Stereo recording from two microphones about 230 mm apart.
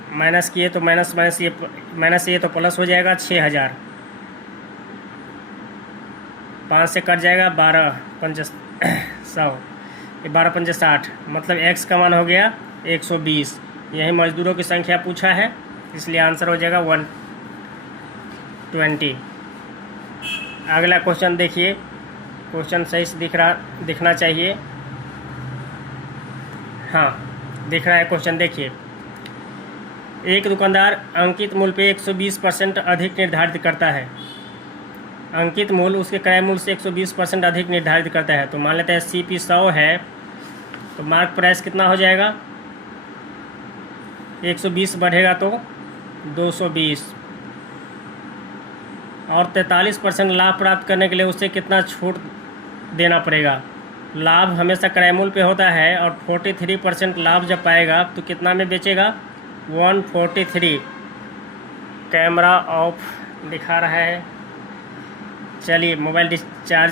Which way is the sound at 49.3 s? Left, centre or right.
Right.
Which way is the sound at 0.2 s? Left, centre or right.
Right.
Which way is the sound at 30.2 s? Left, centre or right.
Right.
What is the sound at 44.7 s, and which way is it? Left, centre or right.
Speech, right.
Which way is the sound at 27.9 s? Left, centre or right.
Right.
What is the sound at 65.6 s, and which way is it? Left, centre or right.
Speech, right.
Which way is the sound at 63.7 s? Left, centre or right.
Right.